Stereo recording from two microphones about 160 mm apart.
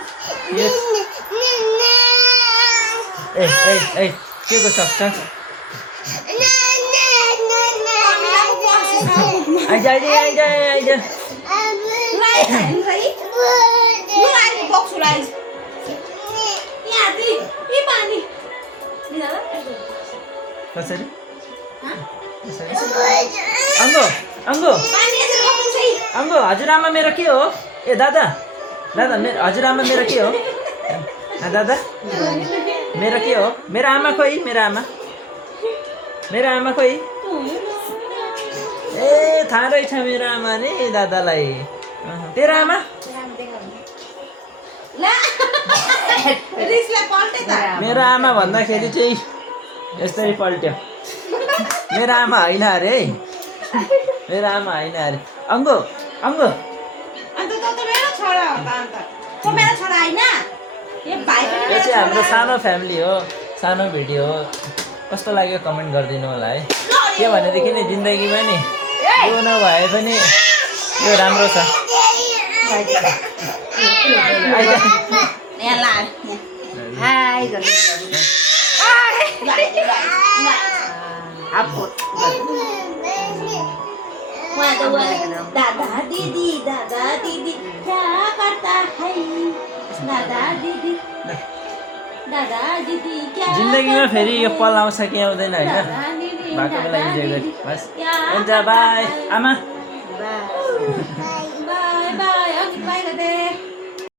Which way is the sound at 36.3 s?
15° left (ahead or behind).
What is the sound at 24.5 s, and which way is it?
A child's voice, 5° left (ahead or behind).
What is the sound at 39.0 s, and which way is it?
A woman's voice, 20° left (ahead or behind).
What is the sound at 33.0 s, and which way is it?
A woman's voice, 15° left (ahead or behind).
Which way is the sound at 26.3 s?
10° left (ahead or behind).